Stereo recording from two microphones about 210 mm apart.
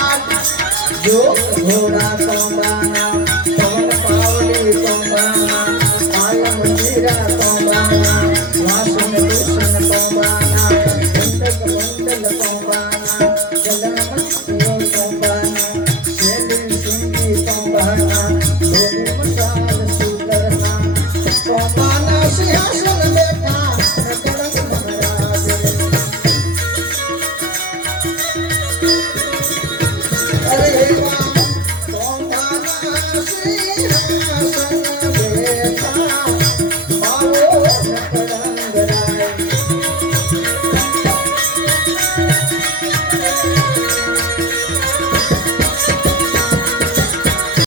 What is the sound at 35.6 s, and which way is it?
Music, 45° right (ahead or behind).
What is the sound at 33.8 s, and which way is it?
Music, 45° right (ahead or behind).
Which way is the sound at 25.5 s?
45° right (ahead or behind).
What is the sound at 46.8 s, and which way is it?
Music, 45° right (ahead or behind).